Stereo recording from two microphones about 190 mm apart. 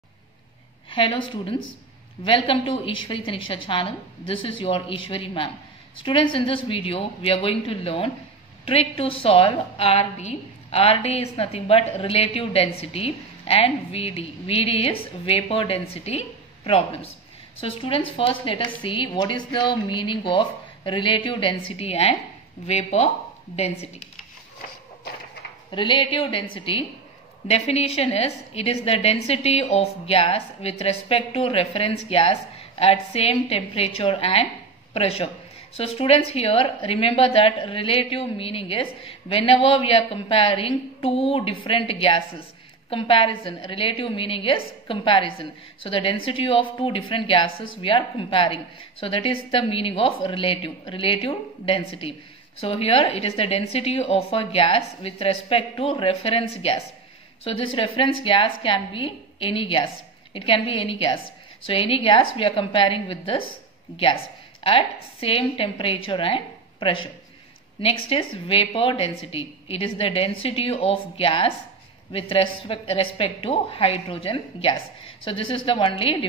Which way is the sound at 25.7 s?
25° left (ahead or behind).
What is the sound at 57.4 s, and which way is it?
A woman's voice, 30° left (ahead or behind).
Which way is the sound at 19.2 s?
25° left (ahead or behind).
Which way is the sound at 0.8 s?
25° left (ahead or behind).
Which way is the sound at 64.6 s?
30° left (ahead or behind).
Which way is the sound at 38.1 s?
30° left (ahead or behind).